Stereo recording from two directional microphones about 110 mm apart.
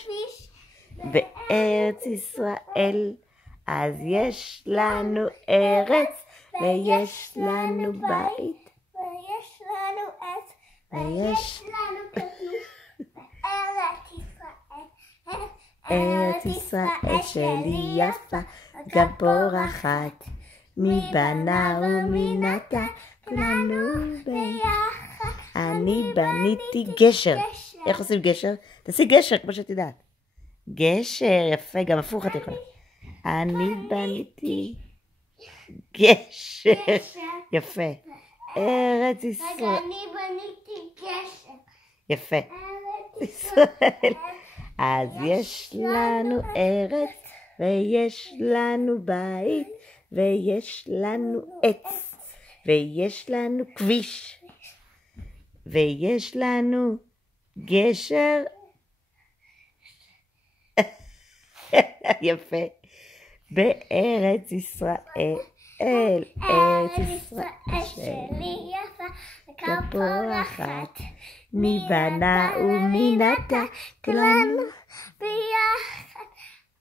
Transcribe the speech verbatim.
בארץ ישראל, אז יש לנו ארץ, ויש לנו בית, ויש לנו עץ, ויש לנו כתוב בארץ ישראל. ארץ ישראל שלי יפה, גם פורחת, מבנה ומנתה, כולנו ביחד. אני בניתי גשר. איך עושים גשר? תעשי גשר כמו שאת יודעת. גשר, יפה, גם הפוך את יכולה. אני בניתי גשר. יפה. ארץ ישראל. רגע, אני בניתי גשר. יפה. ארץ ישראל. אז יש לנו ארץ, ויש לנו בית, ויש לנו עץ, ויש לנו כביש, ויש לנו גשר. יפה. בארץ ישראל, ארץ ישראל שלי יפה, גם פורחת, מבנה ומנתה, כולנו ביחד.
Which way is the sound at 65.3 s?
30° left (ahead or behind).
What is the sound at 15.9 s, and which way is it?
A child's voice, 20° left (ahead or behind).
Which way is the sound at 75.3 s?
5° left (ahead or behind).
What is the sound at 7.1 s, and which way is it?
Child singing, 20° left (ahead or behind).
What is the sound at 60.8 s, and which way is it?
Speech, 5° right (ahead or behind).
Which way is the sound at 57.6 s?
5° right (ahead or behind).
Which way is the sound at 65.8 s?
15° left (ahead or behind).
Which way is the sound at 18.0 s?
35° left (ahead or behind).